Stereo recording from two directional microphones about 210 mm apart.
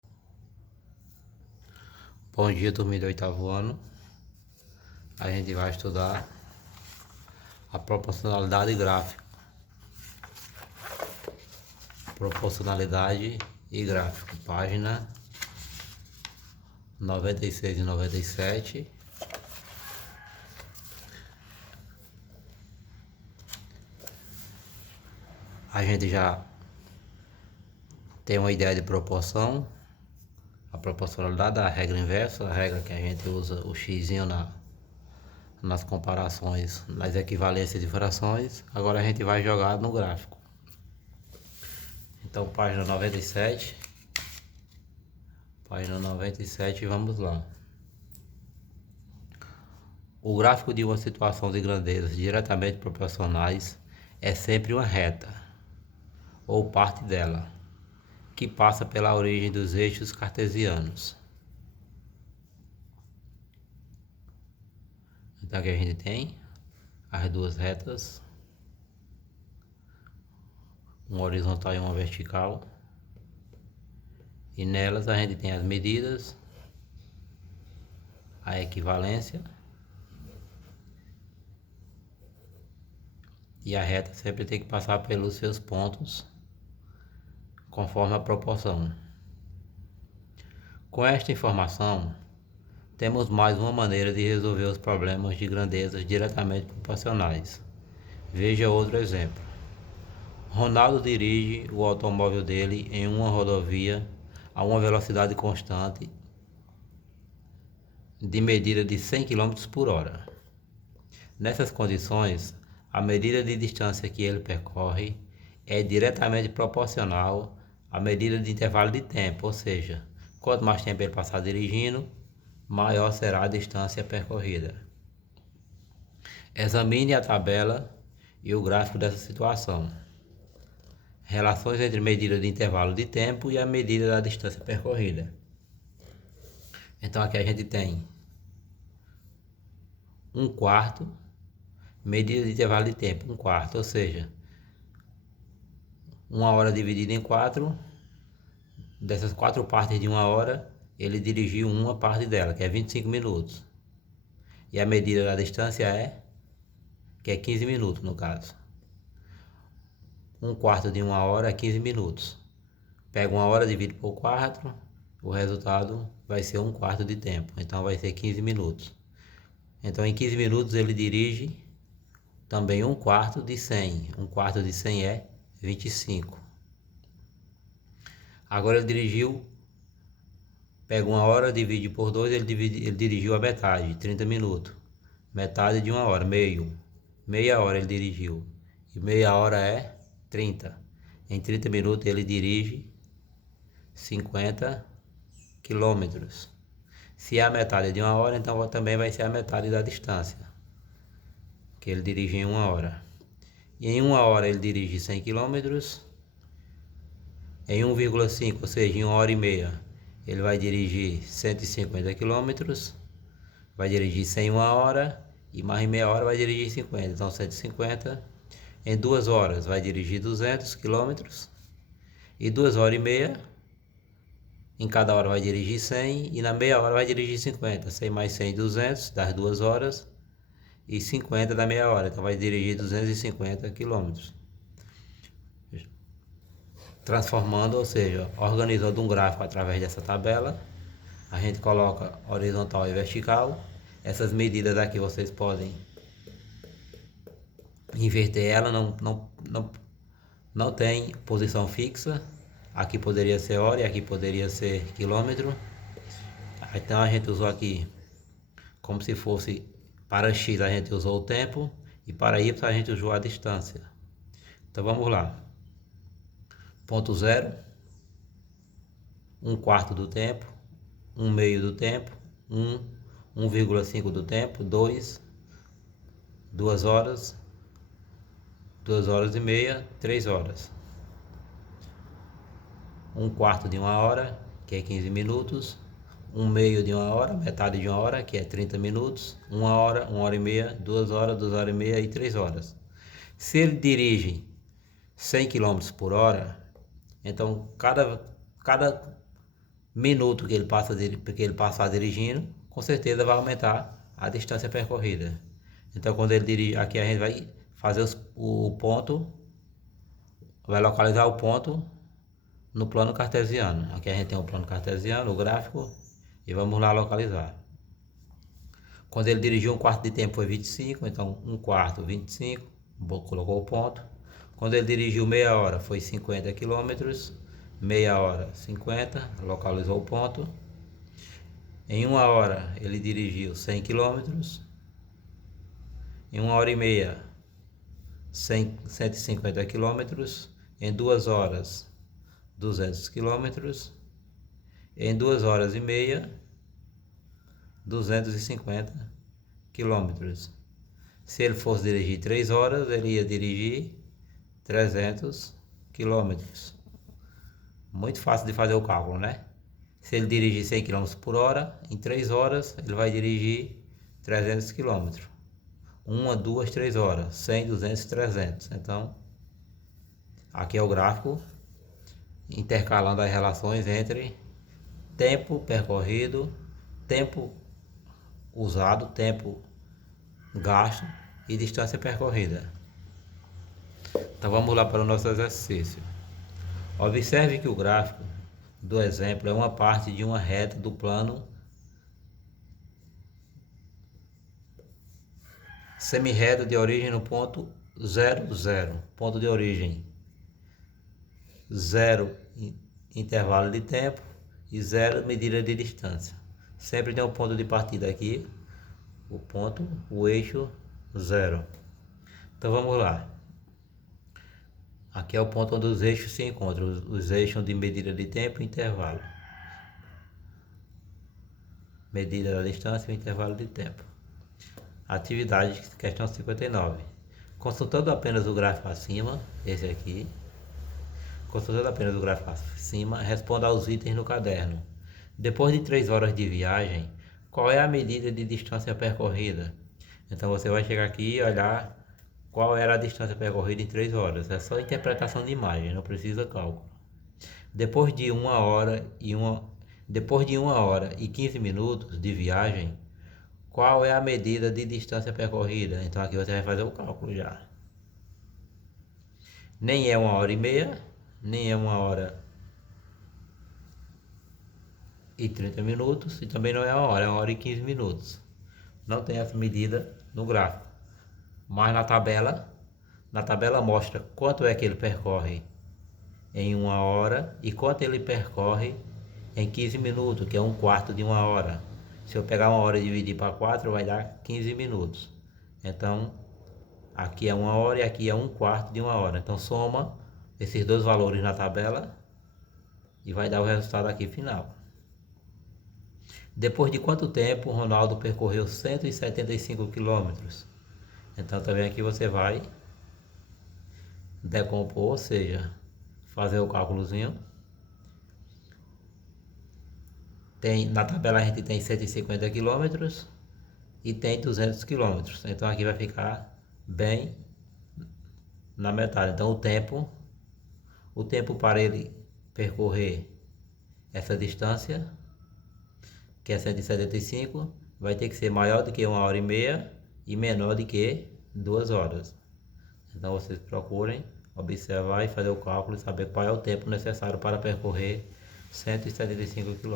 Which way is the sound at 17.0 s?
55° left (ahead or behind).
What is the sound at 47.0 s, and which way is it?
Speech, 40° left (ahead or behind).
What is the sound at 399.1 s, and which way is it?
Speech, 45° left (ahead or behind).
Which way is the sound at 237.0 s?
45° left (ahead or behind).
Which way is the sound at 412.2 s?
45° left (ahead or behind).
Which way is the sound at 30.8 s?
45° left (ahead or behind).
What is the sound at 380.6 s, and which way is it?
Speech, 45° left (ahead or behind).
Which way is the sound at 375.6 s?
45° left (ahead or behind).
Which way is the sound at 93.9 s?
45° left (ahead or behind).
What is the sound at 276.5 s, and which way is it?
Speech, 45° left (ahead or behind).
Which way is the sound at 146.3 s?
45° left (ahead or behind).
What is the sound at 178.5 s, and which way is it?
Speech, 45° left (ahead or behind).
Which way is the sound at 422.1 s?
45° left (ahead or behind).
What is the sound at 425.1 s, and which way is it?
Speech, 45° left (ahead or behind).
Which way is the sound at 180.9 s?
45° left (ahead or behind).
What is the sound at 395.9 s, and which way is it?
Speech, 50° left (ahead or behind).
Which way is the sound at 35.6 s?
50° left (ahead or behind).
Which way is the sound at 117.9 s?
45° left (ahead or behind).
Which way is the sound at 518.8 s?
45° left (ahead or behind).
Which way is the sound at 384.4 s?
50° left (ahead or behind).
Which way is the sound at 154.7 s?
45° left (ahead or behind).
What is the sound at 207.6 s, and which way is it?
Speech, 45° left (ahead or behind).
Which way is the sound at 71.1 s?
45° left (ahead or behind).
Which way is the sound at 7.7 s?
55° left (ahead or behind).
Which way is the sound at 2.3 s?
50° left (ahead or behind).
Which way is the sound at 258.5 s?
45° left (ahead or behind).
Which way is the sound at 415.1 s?
45° left (ahead or behind).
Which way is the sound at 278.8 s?
45° left (ahead or behind).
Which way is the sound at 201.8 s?
45° left (ahead or behind).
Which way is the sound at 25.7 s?
50° left (ahead or behind).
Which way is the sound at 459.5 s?
45° left (ahead or behind).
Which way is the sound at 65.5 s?
45° left (ahead or behind).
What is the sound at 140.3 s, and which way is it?
Speech, 45° left (ahead or behind).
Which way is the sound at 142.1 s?
45° left (ahead or behind).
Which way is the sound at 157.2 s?
45° left (ahead or behind).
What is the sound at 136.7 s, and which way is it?
Speech, 45° left (ahead or behind).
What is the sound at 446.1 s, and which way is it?
A man's voice, 45° left (ahead or behind).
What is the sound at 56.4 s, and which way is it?
Speech, 45° left (ahead or behind).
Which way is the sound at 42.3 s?
45° left (ahead or behind).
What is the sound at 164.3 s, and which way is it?
Speech, 45° left (ahead or behind).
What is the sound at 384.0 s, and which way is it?
Chopping, 45° left (ahead or behind).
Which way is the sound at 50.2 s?
40° left (ahead or behind).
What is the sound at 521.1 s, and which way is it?
Speech, 40° left (ahead or behind).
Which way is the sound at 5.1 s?
55° left (ahead or behind).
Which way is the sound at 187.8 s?
45° left (ahead or behind).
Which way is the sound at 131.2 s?
45° left (ahead or behind).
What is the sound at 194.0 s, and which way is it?
Speech, 45° left (ahead or behind).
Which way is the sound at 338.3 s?
45° left (ahead or behind).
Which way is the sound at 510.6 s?
40° left (ahead or behind).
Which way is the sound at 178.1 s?
45° left (ahead or behind).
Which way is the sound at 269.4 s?
45° left (ahead or behind).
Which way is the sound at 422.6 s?
45° left (ahead or behind).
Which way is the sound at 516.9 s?
40° left (ahead or behind).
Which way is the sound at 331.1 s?
45° left (ahead or behind).